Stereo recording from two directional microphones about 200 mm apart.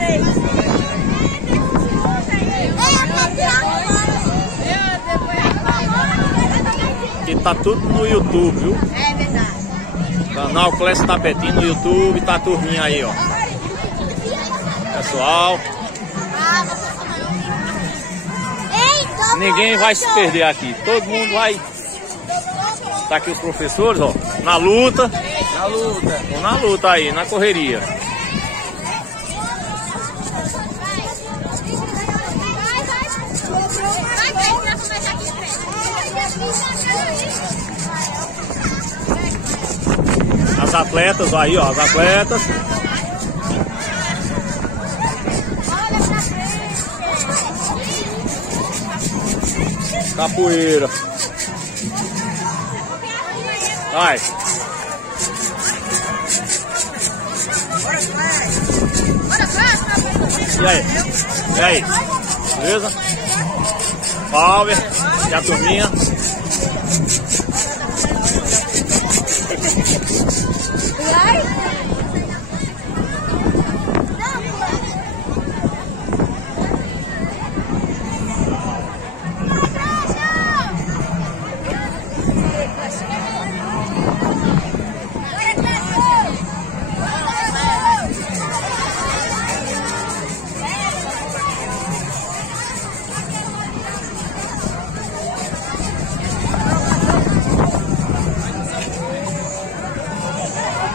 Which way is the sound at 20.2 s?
Centre (ahead or behind).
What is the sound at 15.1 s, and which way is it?
Speech, centre (ahead or behind).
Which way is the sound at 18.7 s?
30° right (ahead or behind).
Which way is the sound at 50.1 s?
10° right (ahead or behind).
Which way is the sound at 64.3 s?
10° right (ahead or behind).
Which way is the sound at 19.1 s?
15° right (ahead or behind).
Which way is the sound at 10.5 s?
Centre (ahead or behind).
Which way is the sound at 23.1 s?
10° right (ahead or behind).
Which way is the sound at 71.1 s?
50° left (ahead or behind).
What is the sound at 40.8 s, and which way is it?
Speech, 5° right (ahead or behind).